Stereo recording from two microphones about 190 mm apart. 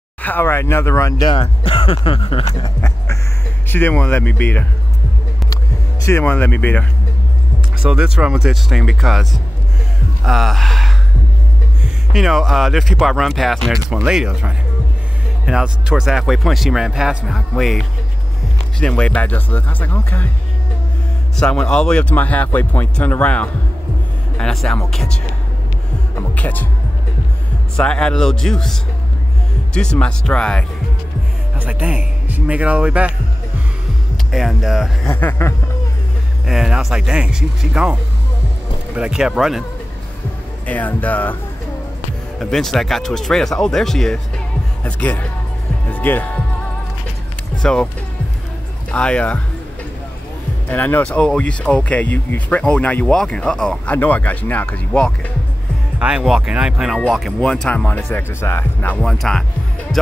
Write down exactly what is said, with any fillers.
All right, another run done. She didn't want to let me beat her. She didn't want to let me beat her. So this run was interesting because, uh, you know, uh, there's people I run past, and there's this one lady I was running. And I was towards the halfway point, she ran past me. I waved. She didn't wave back, just look. I was like, okay. So I went all the way up to my halfway point, turned around, and I said, I'm gonna catch you. I'm gonna catch you. So I added a little juice. Juice in my stride. I was like, dang, she make it all the way back. And uh, and I was like, dang, she, she gone. But I kept running. And uh, eventually I got to a straight. I said, oh, there she is. Let's get her. Let's get her. So I, uh, and I noticed, oh, oh, you, okay, you, you sprint. Oh, now you walking. Uh-oh, I know I got you now because you walking. I ain't walking. I ain't planning on walking one time on this exercise. Not one time.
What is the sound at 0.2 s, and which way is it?
Speech, 10° left (ahead or behind).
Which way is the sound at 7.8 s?
5° right (ahead or behind).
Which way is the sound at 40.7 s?
10° left (ahead or behind).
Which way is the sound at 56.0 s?
5° right (ahead or behind).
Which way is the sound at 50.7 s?
10° left (ahead or behind).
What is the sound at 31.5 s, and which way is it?
Speech, 5° right (ahead or behind).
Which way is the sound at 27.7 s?
5° left (ahead or behind).